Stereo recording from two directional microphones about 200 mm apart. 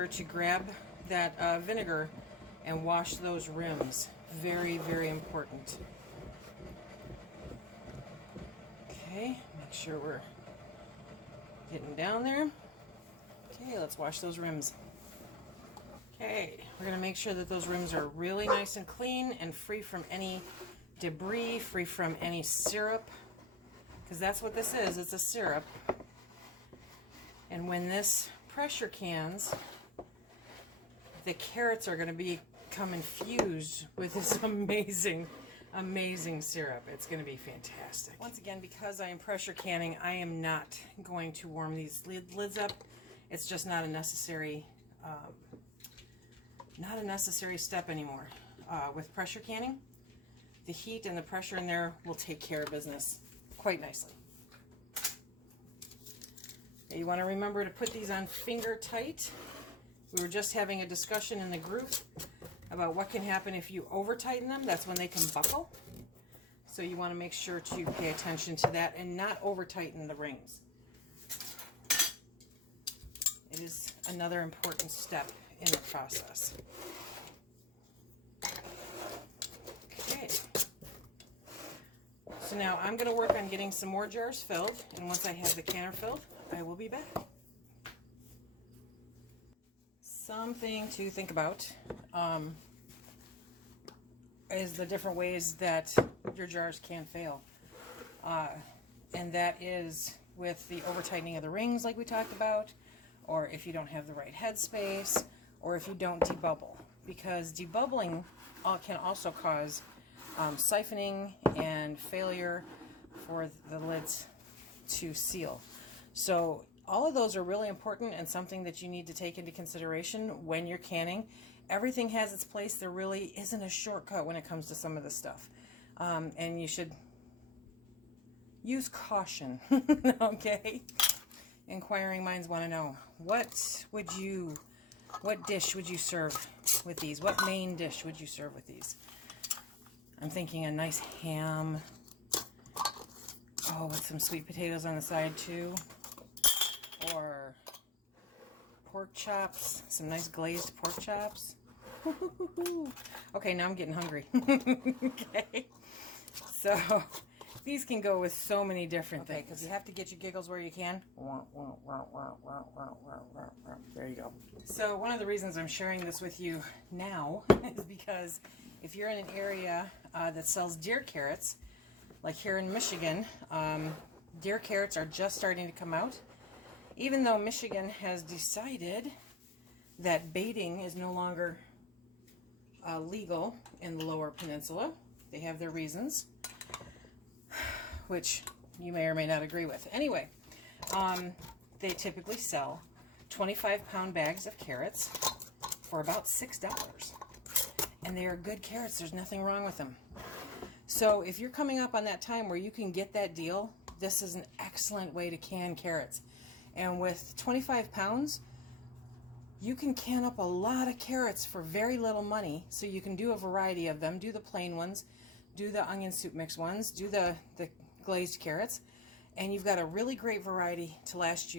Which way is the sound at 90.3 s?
35° left (ahead or behind).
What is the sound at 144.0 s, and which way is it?
Speech, 40° left (ahead or behind).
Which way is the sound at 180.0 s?
40° left (ahead or behind).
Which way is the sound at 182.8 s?
45° left (ahead or behind).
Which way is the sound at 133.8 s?
40° left (ahead or behind).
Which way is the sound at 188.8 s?
45° left (ahead or behind).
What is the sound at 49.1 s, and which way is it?
Speech, 45° left (ahead or behind).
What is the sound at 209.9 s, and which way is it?
Speech, 45° left (ahead or behind).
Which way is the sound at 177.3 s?
40° left (ahead or behind).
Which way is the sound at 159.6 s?
25° left (ahead or behind).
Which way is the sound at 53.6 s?
35° left (ahead or behind).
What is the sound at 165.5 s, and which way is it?
Speech, 45° left (ahead or behind).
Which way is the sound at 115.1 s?
35° left (ahead or behind).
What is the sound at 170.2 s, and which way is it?
Speech, 45° left (ahead or behind).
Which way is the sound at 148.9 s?
40° left (ahead or behind).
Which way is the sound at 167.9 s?
45° left (ahead or behind).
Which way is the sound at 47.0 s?
45° left (ahead or behind).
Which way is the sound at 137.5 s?
40° left (ahead or behind).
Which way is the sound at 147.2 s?
45° left (ahead or behind).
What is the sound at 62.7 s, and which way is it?
Speech, 45° left (ahead or behind).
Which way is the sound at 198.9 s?
40° left (ahead or behind).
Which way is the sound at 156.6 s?
45° left (ahead or behind).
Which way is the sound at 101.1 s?
40° left (ahead or behind).